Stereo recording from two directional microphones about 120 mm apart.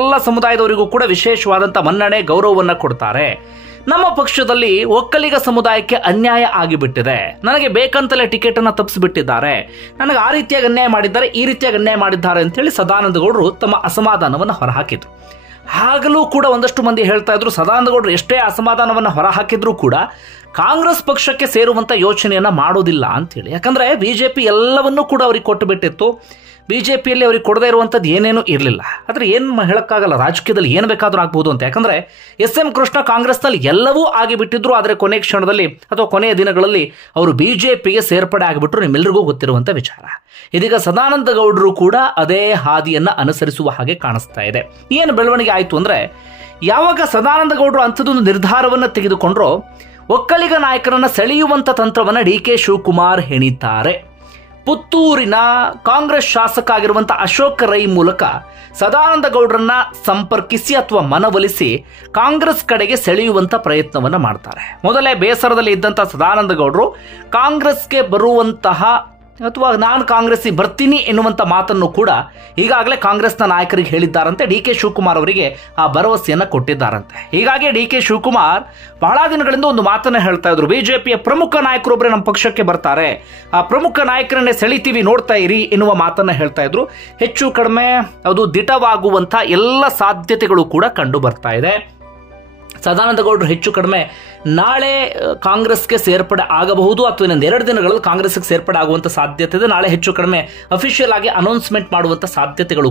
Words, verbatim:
ಎಲ್ಲ ಸಮುದಾಯದವರಿಗೂ ಕೂಡ ವಿಶೇಷವಾದಂಥ ಮನ್ನಣೆ ಗೌರವವನ್ನು ಕೊಡ್ತಾರೆ. ನಮ್ಮ ಪಕ್ಷದಲ್ಲಿ ಒಕ್ಕಲಿಗ ಸಮುದಾಯಕ್ಕೆ ಅನ್ಯಾಯ ಆಗಿಬಿಟ್ಟಿದೆ. ನನಗೆ ಬೇಕಂತಲೇ ಟಿಕೆಟ್ ಅನ್ನು ತಪ್ಪಿಸಿಬಿಟ್ಟಿದ್ದಾರೆ, ನನಗೆ ಆ ರೀತಿಯಾಗಿ ಅನ್ಯಾಯ ಮಾಡಿದ್ದಾರೆ, ಈ ರೀತಿಯಾಗಿ ಅನ್ಯಾಯ ಮಾಡಿದ್ದಾರೆ ಅಂತೇಳಿ ಸದಾನಂದ ಗೌಡರು ತಮ್ಮ ಅಸಮಾಧಾನವನ್ನು ಹೊರಹಾಕಿದ್ರು. ಆಗಲೂ ಕೂಡ ಒಂದಷ್ಟು ಮಂದಿ ಹೇಳ್ತಾ ಇದ್ರು, ಸದಾನಂದ ಗೌಡರು ಎಷ್ಟೇ ಅಸಮಾಧಾನವನ್ನು ಹೊರಹಾಕಿದ್ರು ಕೂಡ ಕಾಂಗ್ರೆಸ್ ಪಕ್ಷಕ್ಕೆ ಸೇರುವಂಥ ಯೋಚನೆಯನ್ನು ಮಾಡೋದಿಲ್ಲ ಅಂತೇಳಿ. ಯಾಕಂದರೆ ಬಿ ಜೆ ಪಿ ಎಲ್ಲವನ್ನೂ ಕೂಡ ಅವ್ರಿಗೆ ಕೊಟ್ಟು ಬಿಟ್ಟಿತ್ತು. ಬಿ ಜೆ ಪಿಯಲ್ಲಿ ಅವ್ರಿಗೆ ಕೊಡದೇ ಇರುವಂಥದ್ದು ಏನೇನೂ ಇರಲಿಲ್ಲ. ಆದರೆ ಏನು ಹೇಳೋಕ್ಕಾಗಲ್ಲ, ರಾಜಕೀಯದಲ್ಲಿ ಏನು ಬೇಕಾದರೂ ಆಗ್ಬೋದು ಅಂತ. ಯಾಕಂದರೆ ಎಸ್ ಎಂ ಕೃಷ್ಣ ಕಾಂಗ್ರೆಸ್ನಲ್ಲಿ ಎಲ್ಲವೂ ಆಗಿಬಿಟ್ಟಿದ್ರು, ಆದರೆ ಕೊನೆ ಕ್ಷಣದಲ್ಲಿ ಅಥವಾ ಕೊನೆಯ ದಿನಗಳಲ್ಲಿ ಅವರು ಬಿ ಜೆ ಪಿಗೆ ಸೇರ್ಪಡೆ ಆಗಿಬಿಟ್ರು, ನಿಮ್ಮೆಲ್ಲರಿಗೂ ಗೊತ್ತಿರುವಂಥ ವಿಚಾರ. ಇದೀಗ ಸದಾನಂದ ಗೌಡರು ಕೂಡ ಅದೇ ಹಾದಿಯನ್ನು ಅನುಸರಿಸುವ ಹಾಗೆ ಕಾಣಿಸ್ತಾ ಇದೆ. ಏನು ಬೆಳವಣಿಗೆ ಆಯಿತು ಅಂದರೆ, ಯಾವಾಗ ಸದಾನಂದ ಗೌಡರು ಅಂಥದ್ದೊಂದು ನಿರ್ಧಾರವನ್ನು ತೆಗೆದುಕೊಂಡ್ರೋ ಒಕ್ಕಲಿಗ ನಾಯಕರನ್ನು ಸೆಳೆಯುವಂಥ ತಂತ್ರವನ್ನು ಡಿ ಕೆ ಶಿವಕುಮಾರ್ ಹೆಣಿತಾರೆ. ಪುತ್ತೂರಿನ ಕಾಂಗ್ರೆಸ್ ಶಾಸಕ ಆಗಿರುವಂಥ ಅಶೋಕ್ ರೈ ಮೂಲಕ ಸದಾನಂದ ಗೌಡರನ್ನ ಸಂಪರ್ಕಿಸಿ ಅಥವಾ ಮನವೊಲಿಸಿ ಕಾಂಗ್ರೆಸ್ ಕಡೆಗೆ ಸೆಳೆಯುವಂಥ ಪ್ರಯತ್ನವನ್ನು ಮಾಡ್ತಾರೆ. ಮೊದಲೇ ಬೇಸರದಲ್ಲಿ ಇದ್ದಂಥ ಸದಾನಂದ ಗೌಡರು ಕಾಂಗ್ರೆಸ್ಗೆ ಬರುವಂತಹ ಅಥವಾ ನಾನು ಕಾಂಗ್ರೆಸ್ಸಿಗೆ ಬರ್ತೀನಿ ಎನ್ನುವಂಥ ಮಾತನ್ನು ಕೂಡ ಈಗಾಗಲೇ ಕಾಂಗ್ರೆಸ್ನ ನಾಯಕರಿಗೆ ಹೇಳಿದ್ದಾರಂತೆ. ಡಿ ಕೆ ಶಿವಕುಮಾರ್ ಅವರಿಗೆ ಆ ಭರವಸೆಯನ್ನು ಕೊಟ್ಟಿದ್ದಾರಂತೆ. ಹೀಗಾಗಿ ಡಿ ಕೆ ಶಿವಕುಮಾರ್ ಬಹಳ ದಿನಗಳಿಂದ ಒಂದು ಮಾತನ್ನು ಹೇಳ್ತಾ ಇದ್ರು, ಬಿಜೆಪಿಯ ಪ್ರಮುಖ ನಾಯಕರೊಬ್ಬರೇ ನಮ್ಮ ಪಕ್ಷಕ್ಕೆ ಬರ್ತಾರೆ, ಆ ಪ್ರಮುಖ ನಾಯಕರನ್ನೇ ಸೆಳಿತೀವಿ, ನೋಡ್ತಾ ಇರಿ ಎನ್ನುವ ಮಾತನ್ನು ಹೇಳ್ತಾ ಇದ್ರು. ಹೆಚ್ಚು ಕಡಿಮೆ ಅದು ದಿಟವಾಗುವಂಥ ಎಲ್ಲ ಸಾಧ್ಯತೆಗಳು ಕೂಡ ಕಂಡು ಬರ್ತಾ ಇದೆ. ಸದಾನಂದ ಗೌಡರು ಹೆಚ್ಚು ಕಡಿಮೆ ನಾಳೆ ಕಾಂಗ್ರೆಸ್ಗೆ ಸೇರ್ಪಡೆ ಆಗಬಹುದು ಅಥವಾ ಇನ್ನೊಂದು ಎರಡು ದಿನಗಳಲ್ಲಿ ಕಾಂಗ್ರೆಸ್ಗೆ ಸೇರ್ಪಡೆ ಆಗುವಂಥ ಸಾಧ್ಯತೆ ಇದೆ. ನಾಳೆ ಹೆಚ್ಚು ಕಡಿಮೆ ಅಫಿಷಿಯಲ್ ಆಗಿ ಅನೌನ್ಸ್ಮೆಂಟ್ ಮಾಡುವಂಥ ಸಾಧ್ಯತೆಗಳು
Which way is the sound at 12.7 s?
40° right (ahead or behind).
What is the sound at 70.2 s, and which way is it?
Speech, 5° right (ahead or behind).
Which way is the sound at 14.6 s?
45° right (ahead or behind).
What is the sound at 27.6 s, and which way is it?
Speech, 10° right (ahead or behind).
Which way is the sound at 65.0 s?
10° right (ahead or behind).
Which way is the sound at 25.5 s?
45° right (ahead or behind).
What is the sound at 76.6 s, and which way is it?
Speech, 15° right (ahead or behind).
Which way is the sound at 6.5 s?
30° right (ahead or behind).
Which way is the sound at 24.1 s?
20° right (ahead or behind).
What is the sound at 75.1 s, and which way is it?
Speech, 35° right (ahead or behind).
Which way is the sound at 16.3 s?
25° right (ahead or behind).